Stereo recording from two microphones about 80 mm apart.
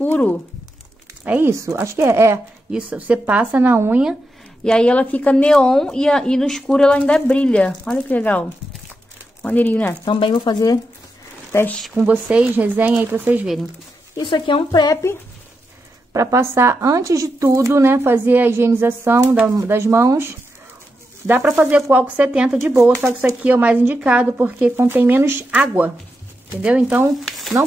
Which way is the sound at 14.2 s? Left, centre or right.
Left.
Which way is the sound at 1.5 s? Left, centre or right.
Right.